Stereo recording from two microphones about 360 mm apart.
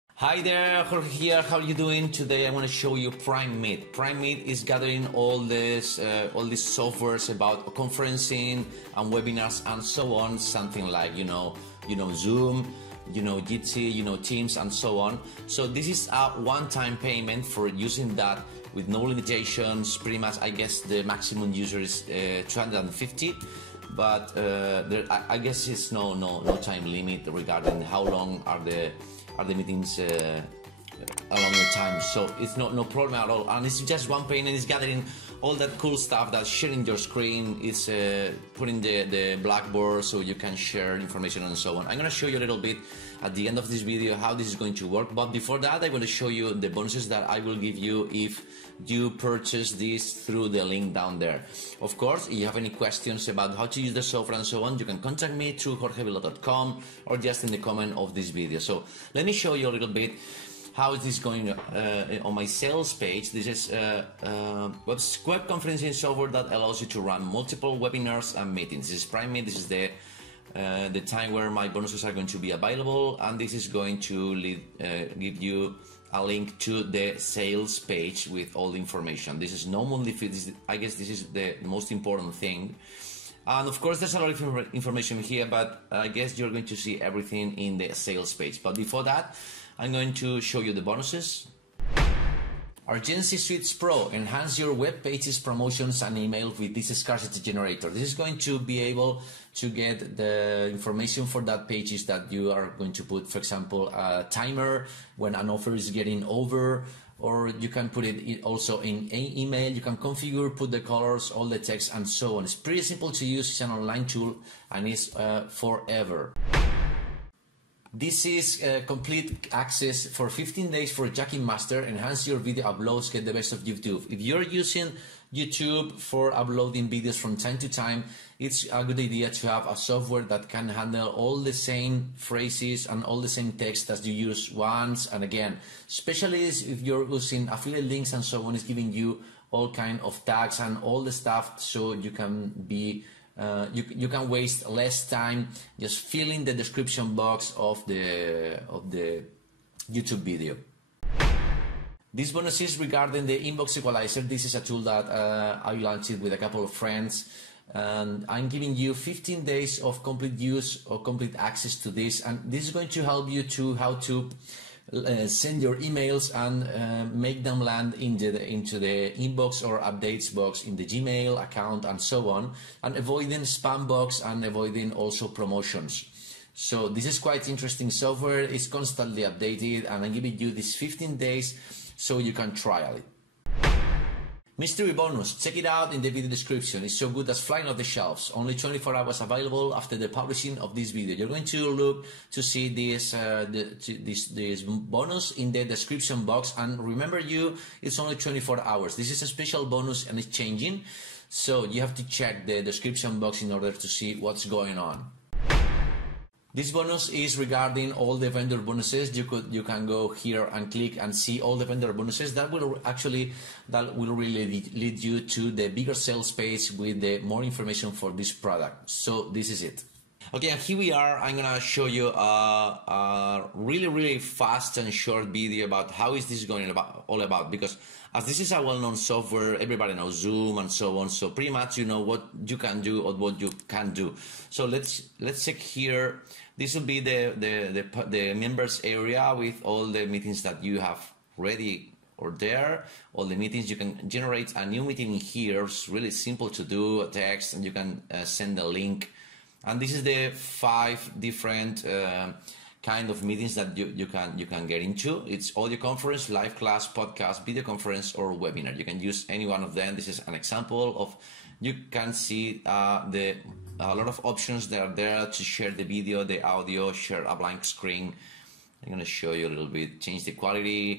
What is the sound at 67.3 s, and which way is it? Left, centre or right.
Speech, right.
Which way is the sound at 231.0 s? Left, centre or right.
Centre.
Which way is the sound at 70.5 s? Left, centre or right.
Right.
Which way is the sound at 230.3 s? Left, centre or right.
Right.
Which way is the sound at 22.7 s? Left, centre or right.
Centre.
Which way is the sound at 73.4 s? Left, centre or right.
Centre.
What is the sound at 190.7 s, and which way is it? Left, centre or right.
Speech, centre.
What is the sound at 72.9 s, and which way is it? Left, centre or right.
Speech, right.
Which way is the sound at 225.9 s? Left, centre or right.
Centre.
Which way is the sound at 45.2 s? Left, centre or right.
Centre.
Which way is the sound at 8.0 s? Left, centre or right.
Centre.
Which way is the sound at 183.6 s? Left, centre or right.
Centre.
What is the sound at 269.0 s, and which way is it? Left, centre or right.
Speech, centre.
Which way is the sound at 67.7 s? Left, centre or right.
Centre.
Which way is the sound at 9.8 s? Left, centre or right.
Centre.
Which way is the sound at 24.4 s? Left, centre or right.
Centre.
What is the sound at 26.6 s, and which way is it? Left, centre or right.
Speech, centre.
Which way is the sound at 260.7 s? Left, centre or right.
Right.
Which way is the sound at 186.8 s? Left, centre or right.
Centre.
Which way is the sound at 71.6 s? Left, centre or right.
Centre.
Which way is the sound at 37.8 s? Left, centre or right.
Centre.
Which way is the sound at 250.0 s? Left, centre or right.
Centre.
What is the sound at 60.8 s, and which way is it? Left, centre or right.
Speech, centre.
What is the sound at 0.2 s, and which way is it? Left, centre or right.
Speech, centre.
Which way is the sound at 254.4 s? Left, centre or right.
Centre.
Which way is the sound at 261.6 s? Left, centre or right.
Centre.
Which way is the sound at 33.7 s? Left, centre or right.
Centre.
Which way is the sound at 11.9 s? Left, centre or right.
Centre.